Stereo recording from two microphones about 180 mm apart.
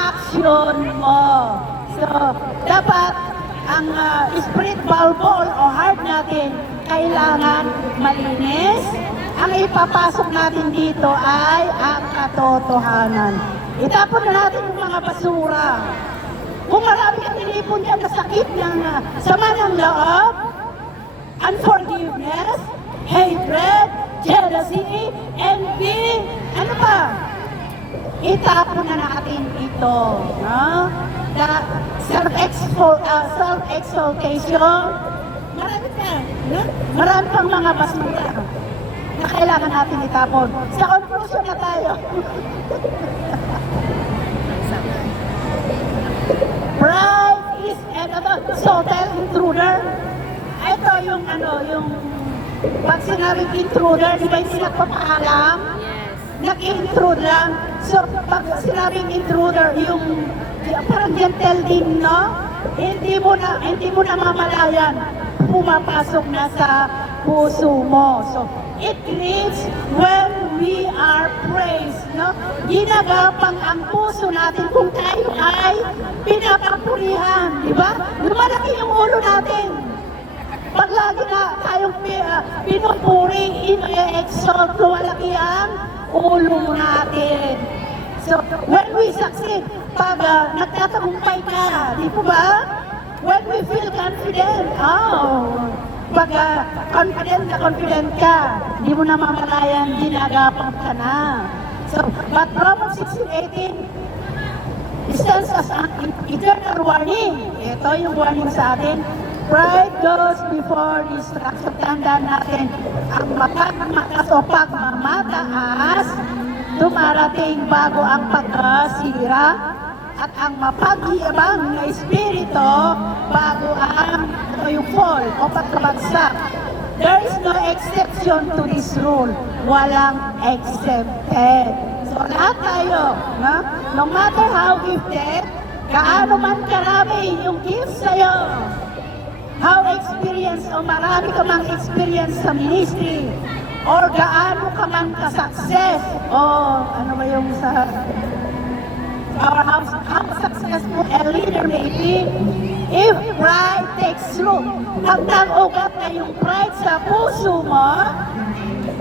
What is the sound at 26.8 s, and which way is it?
A woman's voice, 20° right (ahead or behind).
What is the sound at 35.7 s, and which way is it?
Vehicle, 35° left (ahead or behind).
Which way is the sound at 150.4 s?
20° right (ahead or behind).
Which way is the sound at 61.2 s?
20° right (ahead or behind).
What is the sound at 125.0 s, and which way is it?
Speech, 20° right (ahead or behind).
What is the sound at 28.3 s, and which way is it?
A woman's voice, 20° right (ahead or behind).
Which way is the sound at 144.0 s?
20° right (ahead or behind).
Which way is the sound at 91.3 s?
20° right (ahead or behind).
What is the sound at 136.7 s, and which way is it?
Speech, 20° right (ahead or behind).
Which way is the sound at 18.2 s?
20° right (ahead or behind).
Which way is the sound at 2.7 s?
20° right (ahead or behind).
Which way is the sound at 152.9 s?
20° right (ahead or behind).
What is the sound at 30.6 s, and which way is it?
A woman's voice, 20° right (ahead or behind).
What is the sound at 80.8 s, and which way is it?
Speech, 20° right (ahead or behind).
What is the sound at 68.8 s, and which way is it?
Speech, 20° right (ahead or behind).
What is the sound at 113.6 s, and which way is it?
Speech, 20° right (ahead or behind).